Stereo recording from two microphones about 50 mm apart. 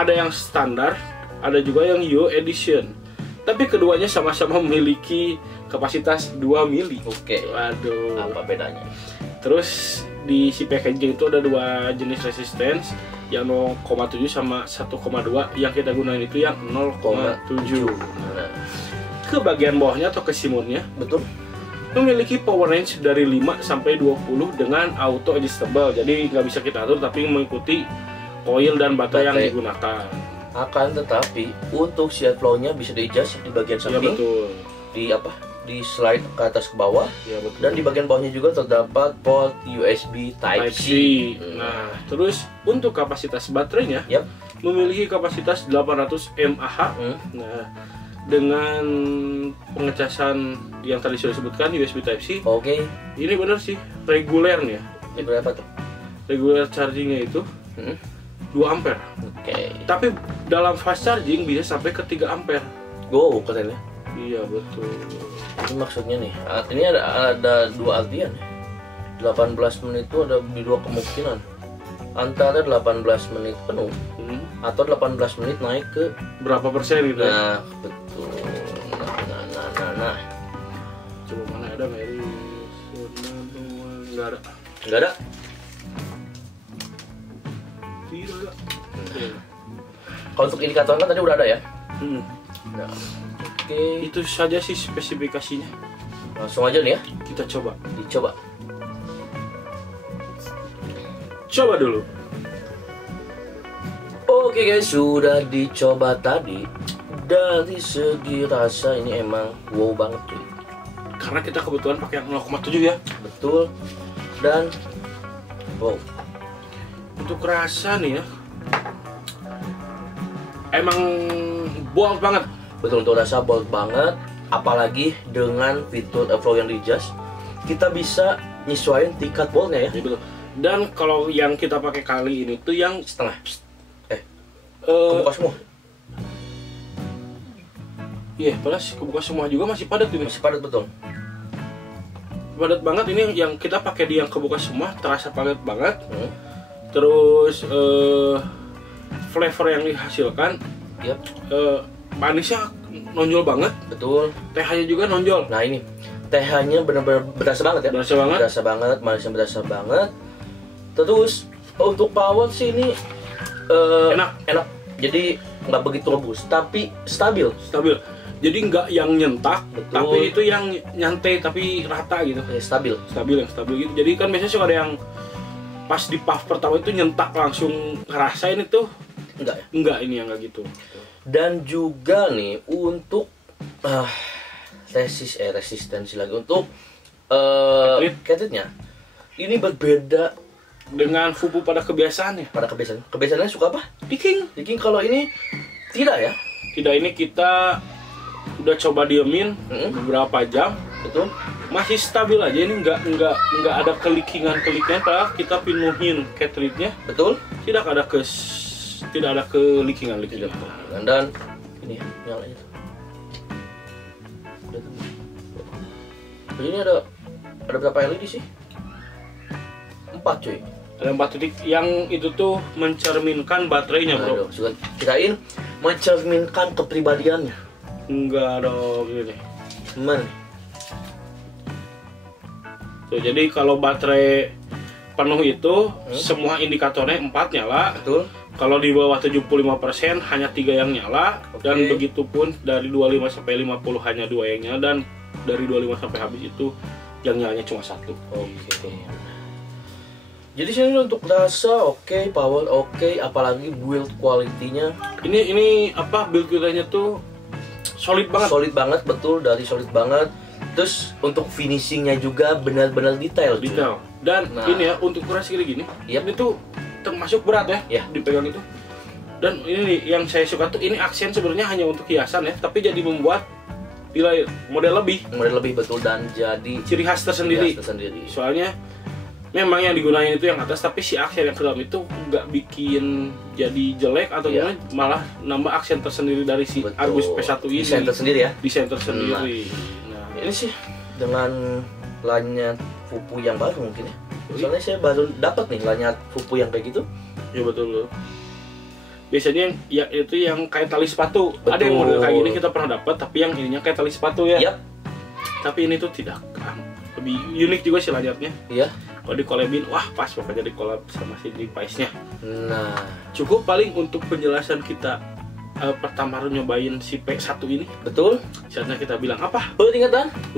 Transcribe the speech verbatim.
Ada yang standar, ada juga yang U Edition. Tapi keduanya sama-sama memiliki kapasitas dua mili. Oke. Waduh. Apa bedanya? Terus di si packaging itu ada dua jenis resistance, yang nol koma tujuh sama satu koma dua. Yang kita gunakan itu yang nol koma tujuh. Nah, ke bagian bawahnya atau ke simunnya, betul, memiliki power range dari lima sampai dua puluh dengan auto adjustable. Jadi nggak bisa kita atur, tapi mengikuti coil dan baterai yang digunakan. Akan tetapi untuk shear flow-nya bisa di-adjust di bagian samping, ya, betul. Di apa? Di slide ke atas ke bawah, ya, betul. Dan di bagian bawahnya juga terdapat port U S B Type C. Hmm. Nah, terus untuk kapasitas baterainya, yep, memiliki kapasitas delapan ratus mAh. Hmm. Nah, dengan pengecasan yang tadi sudah disebutkan U S B Type C. Oke. Okay. Ini benar sih regulernya. Ini berapa tuh? Reguler chargingnya itu hmm? dua ampere. Oke. Okay. Tapi dalam fast charging bisa sampai ke tiga ampere. Wow, keren ya. Iya, betul. Ini maksudnya nih, ini ada ada dua artian. delapan belas menit itu ada di dua kemungkinan. Antara delapan belas menit penuh hmm. atau delapan belas menit naik ke berapa persen gitu. Nah, betul. Nah, nah, nah, nah, nah. Coba mana ada nggak ini? Nggak ada. Nggak ada. Tidak ada. Hmm. Kalau untuk indikator kan tadi udah ada ya. Hmm. Nah, oke. Okay. Itu saja sih spesifikasinya. Langsung aja nih ya. Kita coba. Dicoba. Coba dulu. Oke guys, sudah dicoba tadi. Dari segi rasa ini emang wow banget cuy. Karena kita kebetulan pakai yang nol koma tujuh ya. Betul. Dan wow. Untuk rasa nih ya, emang bold banget. Betul, untuk rasa bold banget. Apalagi dengan fitur flow yang di-adjust, kita bisa nyesuaiin tingkat boldnya ya. Ya betul. Dan kalau yang kita pakai kali ini tuh yang setengah. Eh, uh, kebuka semua. Iya, padahal kebuka semua juga masih padat ini. Masih padat betul. Padat banget ini yang kita pakai di yang kebuka semua, terasa padat banget. Hmm. Terus uh, flavor yang dihasilkan, yep. uh, manisnya nonjol banget. Betul. T H-nya juga nonjol. Nah ini T H-nya benar-benar berasa banget ya. Berasa banget. Berasa banget, manisnya berasa banget. Terus untuk pawon sih ini uh, enak, enak. Jadi nggak begitu rebus, tapi stabil. Stabil. Jadi nggak yang nyentak, betul. Tapi itu yang nyantai tapi rata gitu. Ya, stabil. Stabil yang stabil gitu. Jadi kan biasanya suka ada yang pas di puff pertama itu nyentak langsung ngerasain itu. Enggak ya? Enggak, ini yang nggak gitu. Dan juga nih untuk uh, resist eh resistensi lagi untuk uh, catitnya. Ini berbeda dengan fufu pada kebiasaannya. Pada kebiasaan. Kebiasaannya suka apa? Picking. Picking. Kalau ini tidak ya? Tidak, ini kita udah coba diemin mm-hmm. beberapa jam, betul, masih stabil aja. Ini nggak nggak nggak ada kelikingan kelikingan padahal kita penuhin cartridge-nya, betul, tidak ada ke tidak ada kelikingan likingan. Dan ini nyala aja tuh. Ini ada ada berapa L E D sih? Empat cuy. Ada empat titik yang itu tuh mencerminkan baterainya, bro. Nah, kirain mencerminkan kepribadiannya. Enggak dong, ini mana? Tuh, jadi kalau baterai penuh itu hmm? semua indikatornya empat nyala. Betul. Kalau di bawah tujuh puluh lima persen hanya tiga yang nyala. Okay. Dan begitu pun dari dua puluh lima sampai lima puluh hanya dua yang nyala, dan dari dua puluh lima sampai habis itu yang nyalanya cuma satu. Oke. Okay. Jadi sini untuk rasa oke, okay, power oke, okay, apalagi build quality-nya. Ini ini apa build quality-nya tuh solid banget. Solid banget, betul, dari solid banget. Terus untuk finishingnya juga benar-benar detail. Detail. Juga. Dan nah, ini ya untuk ukuran segini gini, yep. ini tuh termasuk berat ya, yeah. dipegang itu. Dan ini nih, yang saya suka tuh ini aksen sebenarnya hanya untuk hiasan ya, tapi jadi membuat nilai model lebih. Model lebih, betul, dan jadi ciri khas tersendiri. Ciri khas tersendiri. Soalnya memang yang digunakan itu yang atas, tapi si aksen yang ke dalam itu nggak bikin jadi jelek atau iya. gimana, malah nambah aksen tersendiri dari si betul. Argus P satu ini. Desain tersendiri ya. Desain tersendiri. Nah, nah ini sih dengan lanyard fufu yang baru mungkin ya. Soalnya saya baru dapat nih lanyard fufu yang kayak gitu. Ya betul loh. Biasanya ya itu yang kayak tali sepatu. Betul. Ada yang model kayak gini kita pernah dapat, tapi yang ininya kayak tali sepatu ya. Yep. Tapi ini tuh tidak. Lebih unik juga sih lanyardnya. Iya. Kalau dikolabin, wah pas pokoknya dikolab sama si device-nya. Nah, cukup paling untuk penjelasan kita uh, pertama nyobain si P satu ini. Betul. Saatnya kita bilang apa? Peringatan.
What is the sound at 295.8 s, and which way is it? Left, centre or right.
Speech, centre.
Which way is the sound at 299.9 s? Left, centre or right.
Centre.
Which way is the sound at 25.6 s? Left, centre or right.
Centre.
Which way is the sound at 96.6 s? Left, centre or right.
Left.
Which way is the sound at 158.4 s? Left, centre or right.
Centre.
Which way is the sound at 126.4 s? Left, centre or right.
Centre.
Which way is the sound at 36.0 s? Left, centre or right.
Centre.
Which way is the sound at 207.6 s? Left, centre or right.
Centre.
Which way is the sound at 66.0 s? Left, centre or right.
Left.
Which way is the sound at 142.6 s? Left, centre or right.
Centre.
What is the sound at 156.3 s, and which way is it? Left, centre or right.
Speech, left.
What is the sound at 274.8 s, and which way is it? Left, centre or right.
Speech, centre.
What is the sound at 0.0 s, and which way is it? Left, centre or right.
Speech, centre.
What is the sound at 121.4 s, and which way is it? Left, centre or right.
Music, centre.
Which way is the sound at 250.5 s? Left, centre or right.
Left.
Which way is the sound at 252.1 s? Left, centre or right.
Left.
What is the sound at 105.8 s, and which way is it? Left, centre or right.
Speech, centre.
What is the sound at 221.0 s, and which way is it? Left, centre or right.
Speech, centre.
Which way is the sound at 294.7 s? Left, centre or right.
Centre.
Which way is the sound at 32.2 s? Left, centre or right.
Left.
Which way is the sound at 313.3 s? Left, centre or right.
Centre.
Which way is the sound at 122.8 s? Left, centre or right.
Left.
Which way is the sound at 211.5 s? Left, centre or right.
Centre.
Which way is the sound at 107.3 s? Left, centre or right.
Left.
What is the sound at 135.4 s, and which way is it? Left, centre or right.
Speech, centre.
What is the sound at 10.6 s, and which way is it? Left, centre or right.
Speech, centre.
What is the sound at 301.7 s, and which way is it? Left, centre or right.
Speech, centre.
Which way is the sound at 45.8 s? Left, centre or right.
Centre.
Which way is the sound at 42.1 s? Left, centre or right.
Centre.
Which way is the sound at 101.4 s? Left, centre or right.
Centre.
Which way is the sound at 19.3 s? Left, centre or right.
Centre.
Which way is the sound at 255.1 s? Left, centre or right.
Centre.